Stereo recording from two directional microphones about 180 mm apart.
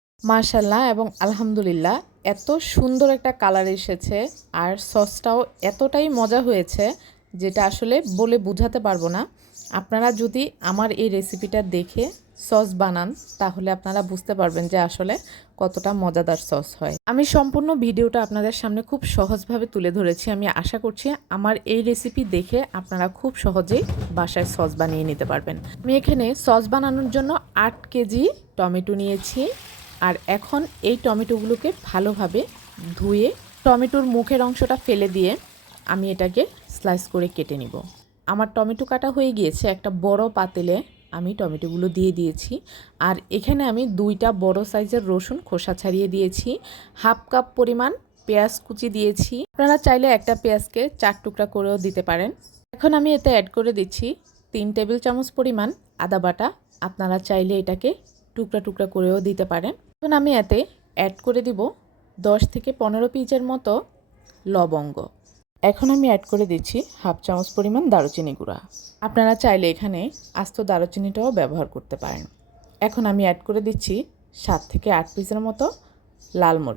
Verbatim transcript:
মাশাআল্লাহ এবং আলহামদুলিল্লাহ এত সুন্দর একটা কালার এসেছে আর সসটাও এতটাই মজা হয়েছে যেটা আসলে বলে বোঝাতে পারবো না। আপনারা যদি আমার এই রেসিপিটা দেখে সস বানান তাহলে আপনারা বুঝতে পারবেন যে আসলে কতটা মজাদার সস হয়। আমি সম্পূর্ণ ভিডিওটা আপনাদের সামনে খুব সহজভাবে তুলে ধরেছি। আমি আশা করছি আমার এই রেসিপি দেখে আপনারা খুব সহজেই বাসায় সস বানিয়ে নিতে পারবেন। আমি এখানে সস বানানোর জন্য আট কেজি টমেটো নিয়েছি আর এখন এই টমেটোগুলোকে ভালোভাবে ধুয়ে টমেটোর মুখের অংশটা ফেলে দিয়ে আমি এটাকে স্লাইস করে কেটে নিব। আমার টমেটো কাটা হয়ে গিয়েছে। একটা বড় পাতিলে আমি টমেটোগুলো দিয়ে দিয়েছি আর এখানে আমি দুইটা বড় সাইজের রসুন খোসা ছাড়িয়ে দিয়েছি, হাফ কাপ পরিমাণ পেঁয়াজ কুচি দিয়েছি। আপনারা চাইলে একটা পেঁয়াজকে চার টুকরা করেও দিতে পারেন। এখন আমি এতে অ্যাড করে দিচ্ছি তিন টেবিল চামচ পরিমাণ আদা বাটা। আপনারা চাইলে এটাকে টুকরা টুকরা করেও দিতে পারেন। এখন আমি এতে অ্যাড করে দিব দশ থেকে পনেরো পিসের মতো লবঙ্গ। এখন আমি অ্যাড করে দিচ্ছি হাফ চামচ পরিমাণ দারুচিনি গুঁড়া। আপনারা চাইলে এখানে আস্ত দারুচিনিটাও ব্যবহার করতে পারেন। এখন আমি অ্যাড করে দিচ্ছি সাত থেকে আট পিসের মতো লাল মরিচ।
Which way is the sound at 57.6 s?
35° right (ahead or behind).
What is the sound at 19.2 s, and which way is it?
A woman's voice, 35° right (ahead or behind).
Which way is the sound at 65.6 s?
35° right (ahead or behind).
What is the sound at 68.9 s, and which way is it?
Speech, 40° right (ahead or behind).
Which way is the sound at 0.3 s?
35° right (ahead or behind).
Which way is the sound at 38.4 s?
30° right (ahead or behind).